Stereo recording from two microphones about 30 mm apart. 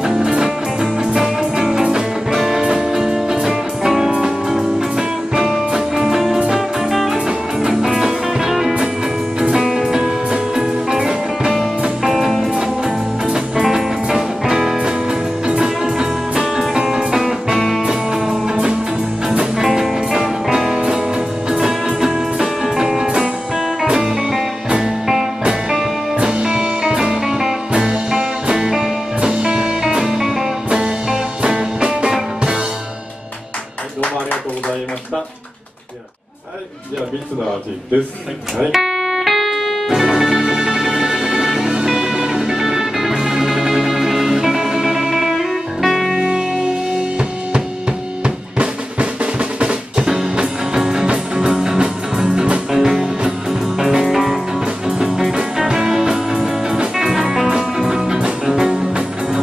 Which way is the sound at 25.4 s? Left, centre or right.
Right.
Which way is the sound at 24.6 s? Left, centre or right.
Right.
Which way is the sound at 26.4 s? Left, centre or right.
Right.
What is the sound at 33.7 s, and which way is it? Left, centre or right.
Clapping, left.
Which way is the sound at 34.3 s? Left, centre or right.
Left.